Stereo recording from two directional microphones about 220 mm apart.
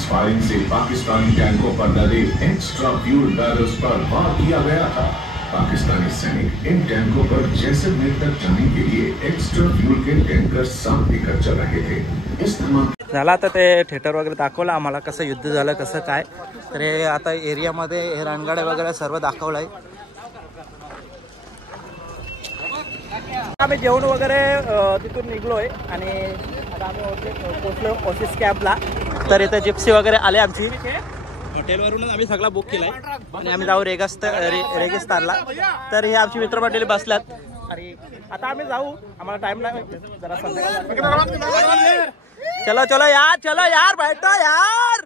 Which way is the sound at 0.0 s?
Centre (ahead or behind).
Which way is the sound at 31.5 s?
30° left (ahead or behind).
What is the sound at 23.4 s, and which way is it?
Speech, 15° right (ahead or behind).